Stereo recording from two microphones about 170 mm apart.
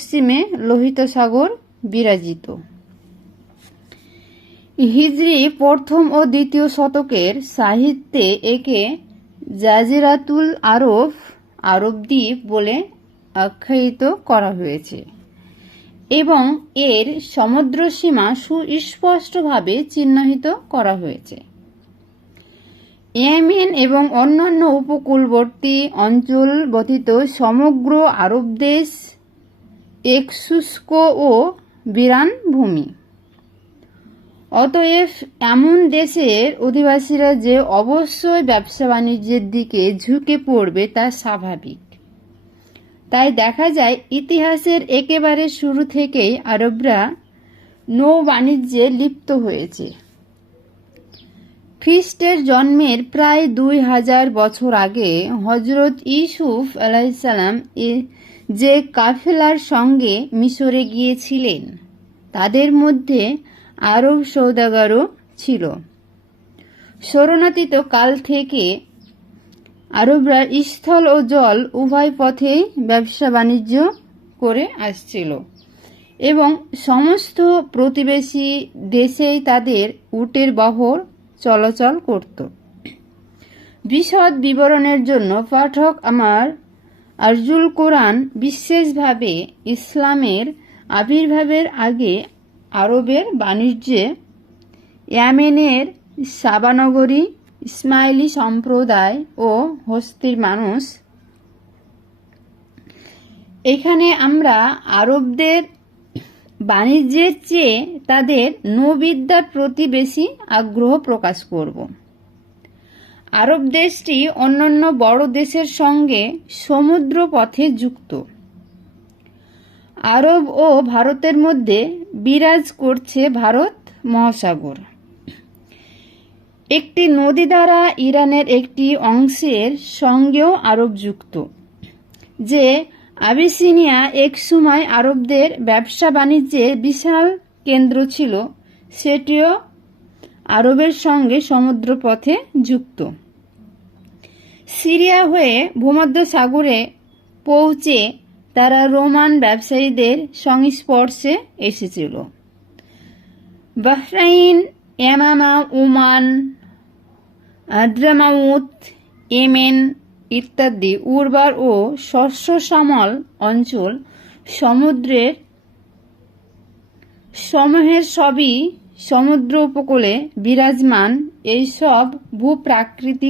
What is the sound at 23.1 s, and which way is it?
Speech, 30° right (ahead or behind).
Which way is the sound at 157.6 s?
40° right (ahead or behind).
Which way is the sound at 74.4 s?
30° right (ahead or behind).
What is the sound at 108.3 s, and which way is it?
Speech, 30° right (ahead or behind).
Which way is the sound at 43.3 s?
30° right (ahead or behind).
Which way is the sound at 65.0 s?
30° right (ahead or behind).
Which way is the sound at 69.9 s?
30° right (ahead or behind).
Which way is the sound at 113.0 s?
40° right (ahead or behind).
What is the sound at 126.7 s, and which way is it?
Speech, 35° right (ahead or behind).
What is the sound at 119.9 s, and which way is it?
Speech, 35° right (ahead or behind).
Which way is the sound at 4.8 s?
30° right (ahead or behind).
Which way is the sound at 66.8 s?
30° right (ahead or behind).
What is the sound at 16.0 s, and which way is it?
A woman's voice, 30° right (ahead or behind).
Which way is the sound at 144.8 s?
40° right (ahead or behind).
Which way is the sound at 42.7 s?
30° right (ahead or behind).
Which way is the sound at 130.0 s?
30° right (ahead or behind).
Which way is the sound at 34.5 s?
30° right (ahead or behind).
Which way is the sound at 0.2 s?
20° right (ahead or behind).